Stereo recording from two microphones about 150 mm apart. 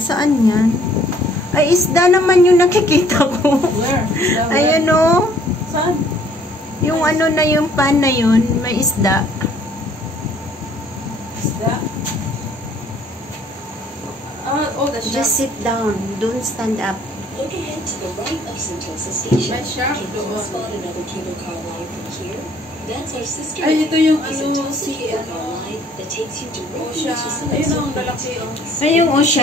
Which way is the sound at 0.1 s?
30° left (ahead or behind).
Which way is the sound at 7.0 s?
20° left (ahead or behind).